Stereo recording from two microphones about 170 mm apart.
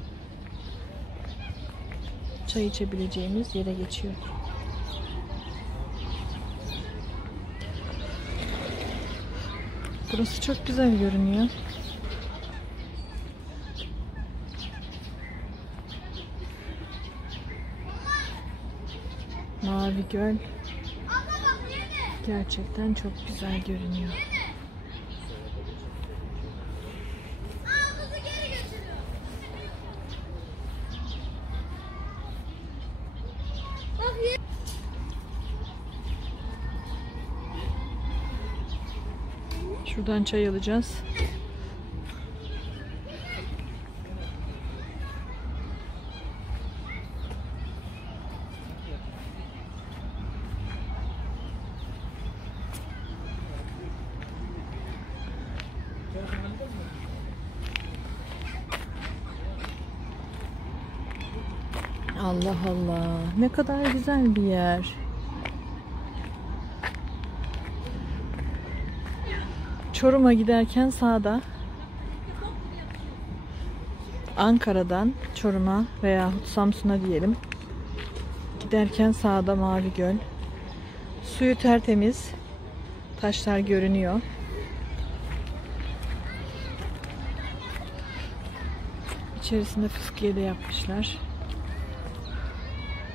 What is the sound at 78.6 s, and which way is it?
Speech, centre (ahead or behind).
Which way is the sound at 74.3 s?
Centre (ahead or behind).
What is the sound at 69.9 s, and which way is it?
Speech, 5° right (ahead or behind).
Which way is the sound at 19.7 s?
5° right (ahead or behind).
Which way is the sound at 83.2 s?
Centre (ahead or behind).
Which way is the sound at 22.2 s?
15° right (ahead or behind).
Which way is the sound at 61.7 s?
5° right (ahead or behind).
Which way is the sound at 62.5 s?
5° right (ahead or behind).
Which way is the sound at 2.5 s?
5° left (ahead or behind).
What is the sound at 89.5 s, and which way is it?
Speech, 5° right (ahead or behind).